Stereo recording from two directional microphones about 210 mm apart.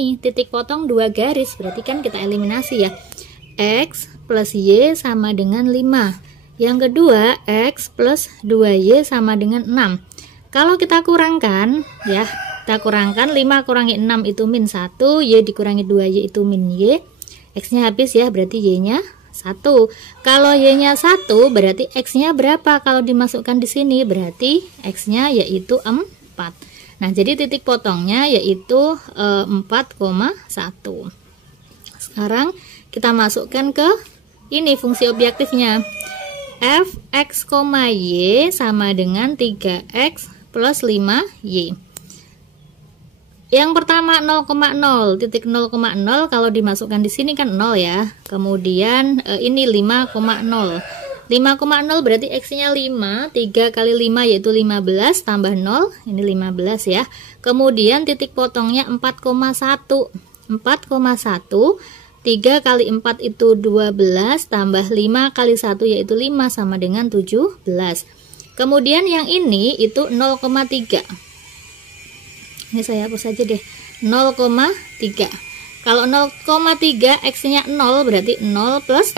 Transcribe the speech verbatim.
titik potong dua garis, berarti kan kita eliminasi ya. X plus Y sama dengan lima. Yang kedua, X plus dua Y sama dengan enam. Kalau kita kurangkan ya, kita kurangkan lima kurangi enam itu min satu, Y dikurangi dua Y itu min Y. X-nya habis ya, berarti Y-nya satu. Kalau Y-nya satu, berarti X-nya berapa? Kalau dimasukkan di sini, berarti X-nya yaitu empat. Nah, jadi titik potongnya yaitu e, empat koma satu. Sekarang kita masukkan ke ini fungsi objektifnya. F X, Y sama dengan tiga X plus lima Y. Yang pertama nol koma nol, titik nol koma nol kalau dimasukkan di sini kan nol ya. Kemudian e, ini lima koma nol. lima koma nol berarti X-nya lima, tiga kali lima yaitu lima belas tambah nol, ini lima belas ya. Kemudian titik potongnya empat koma satu. empat koma satu, tiga kali empat itu dua belas tambah lima kali satu yaitu lima sama dengan tujuh belas. Kemudian yang ini itu nol koma tiga. Ini saya hapus saja deh, nol koma tiga. Kalau nol koma tiga X-nya nol berarti nol plus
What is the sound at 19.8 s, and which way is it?
Speech, 40° right (ahead or behind).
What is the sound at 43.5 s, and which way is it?
A woman's voice, 40° right (ahead or behind).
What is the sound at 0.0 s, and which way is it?
A woman's voice, 30° right (ahead or behind).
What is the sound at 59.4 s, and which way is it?
Speech, 35° right (ahead or behind).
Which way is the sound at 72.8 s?
35° right (ahead or behind).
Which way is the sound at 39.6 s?
40° right (ahead or behind).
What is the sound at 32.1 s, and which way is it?
Speech, 40° right (ahead or behind).